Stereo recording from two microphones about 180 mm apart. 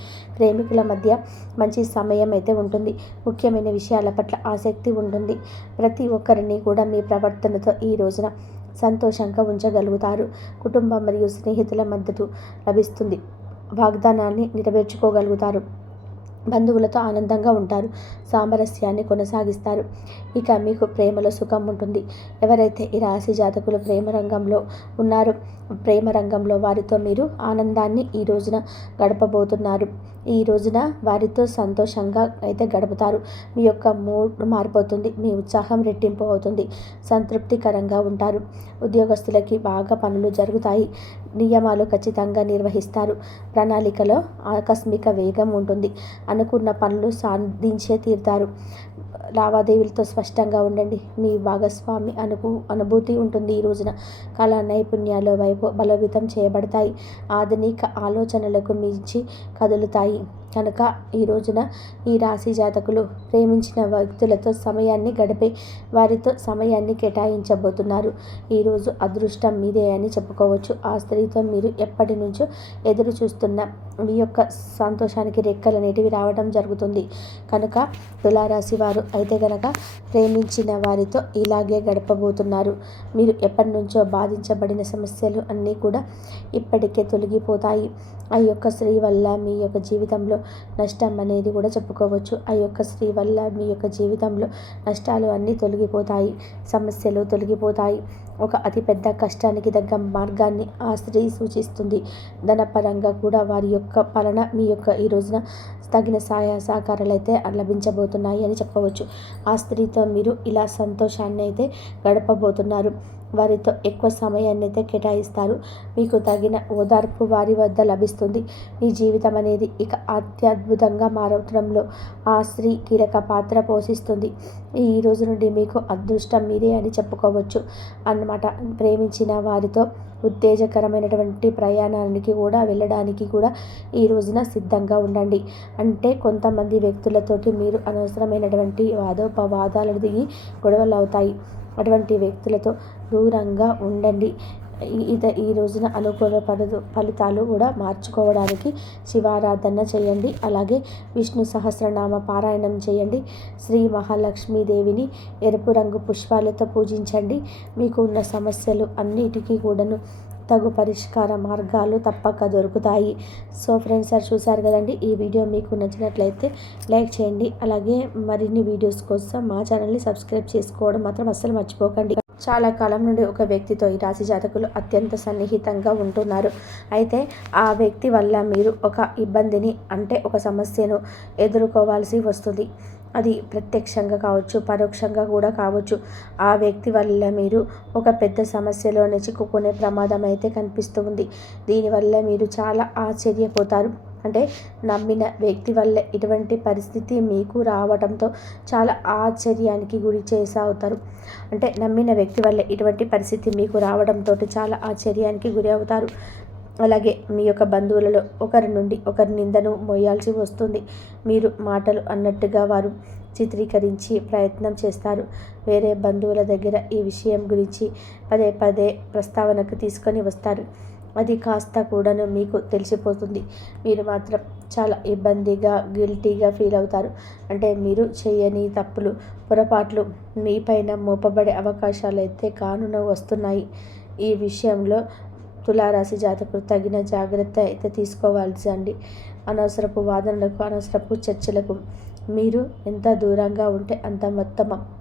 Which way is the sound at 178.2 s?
10° left (ahead or behind).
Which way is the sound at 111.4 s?
30° left (ahead or behind).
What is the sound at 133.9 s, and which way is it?
A woman's voice, 25° left (ahead or behind).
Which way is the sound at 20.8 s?
20° left (ahead or behind).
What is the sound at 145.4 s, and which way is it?
A woman's voice, 25° left (ahead or behind).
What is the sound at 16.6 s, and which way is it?
A woman's voice, 20° left (ahead or behind).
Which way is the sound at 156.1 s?
25° left (ahead or behind).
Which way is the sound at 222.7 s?
15° left (ahead or behind).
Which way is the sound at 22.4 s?
20° left (ahead or behind).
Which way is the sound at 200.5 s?
20° left (ahead or behind).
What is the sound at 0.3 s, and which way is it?
A woman's voice, 25° left (ahead or behind).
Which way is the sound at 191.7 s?
20° left (ahead or behind).